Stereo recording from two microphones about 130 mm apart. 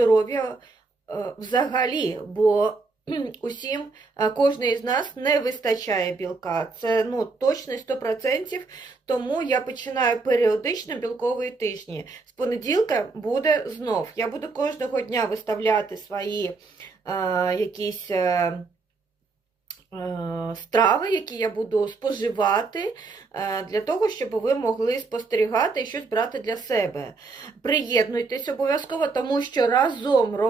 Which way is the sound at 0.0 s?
30° left (ahead or behind).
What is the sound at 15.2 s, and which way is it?
Speech, 25° left (ahead or behind).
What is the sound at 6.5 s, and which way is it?
Speech, 40° right (ahead or behind).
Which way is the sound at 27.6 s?
30° left (ahead or behind).